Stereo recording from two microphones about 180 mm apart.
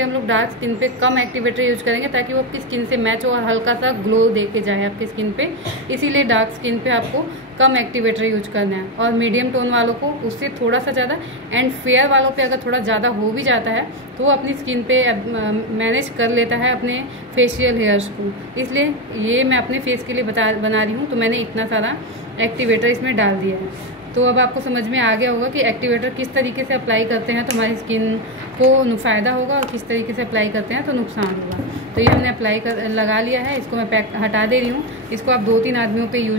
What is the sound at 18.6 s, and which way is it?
A woman's voice, 90° right.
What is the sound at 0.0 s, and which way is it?
A woman's voice, 90° right.